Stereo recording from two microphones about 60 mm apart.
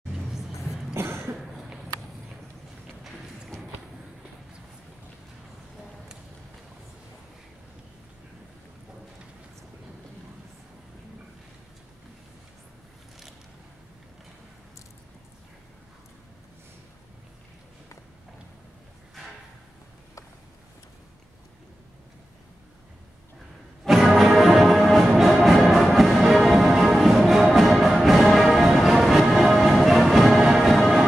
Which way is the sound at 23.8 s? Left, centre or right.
Centre.